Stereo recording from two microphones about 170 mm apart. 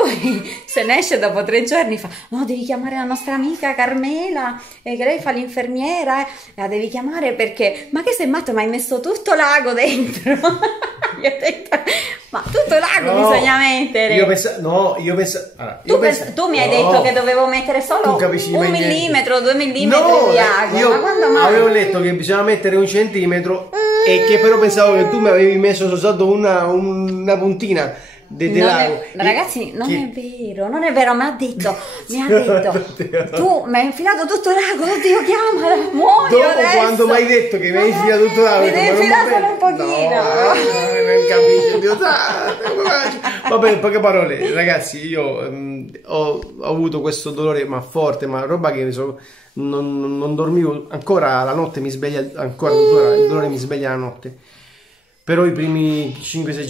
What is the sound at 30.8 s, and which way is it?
A man's voice, centre (ahead or behind).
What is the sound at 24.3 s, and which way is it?
A man's voice, centre (ahead or behind).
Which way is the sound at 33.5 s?
10° right (ahead or behind).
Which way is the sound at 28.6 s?
15° right (ahead or behind).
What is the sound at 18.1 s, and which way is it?
Speech, 20° left (ahead or behind).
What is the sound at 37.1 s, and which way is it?
A man's voice, 15° left (ahead or behind).